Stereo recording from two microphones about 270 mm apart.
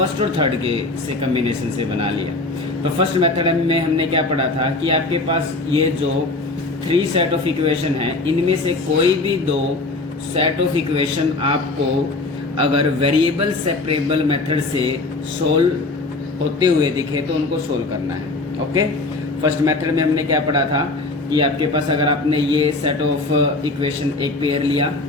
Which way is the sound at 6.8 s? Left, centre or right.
Centre.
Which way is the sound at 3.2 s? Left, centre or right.
Centre.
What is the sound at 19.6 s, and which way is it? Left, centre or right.
A man's voice, centre.